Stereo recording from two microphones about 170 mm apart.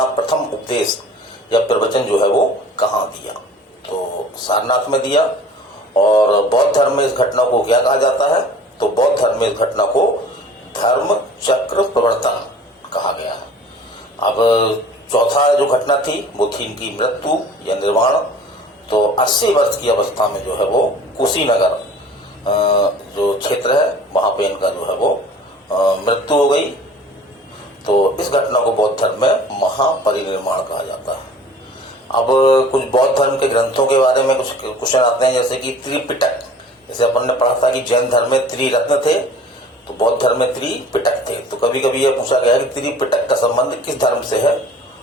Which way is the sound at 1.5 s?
25° left (ahead or behind).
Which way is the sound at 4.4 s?
25° left (ahead or behind).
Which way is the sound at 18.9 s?
25° left (ahead or behind).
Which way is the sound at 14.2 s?
25° left (ahead or behind).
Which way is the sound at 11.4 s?
25° left (ahead or behind).